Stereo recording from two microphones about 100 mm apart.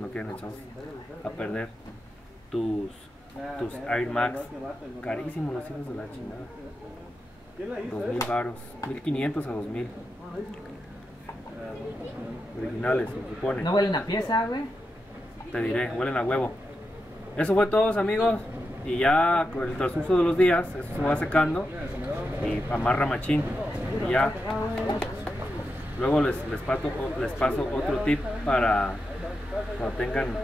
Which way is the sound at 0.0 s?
10° left (ahead or behind).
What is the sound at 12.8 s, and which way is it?
Speech, 10° left (ahead or behind).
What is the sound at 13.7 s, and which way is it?
Speech, 45° left (ahead or behind).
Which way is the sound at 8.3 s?
10° left (ahead or behind).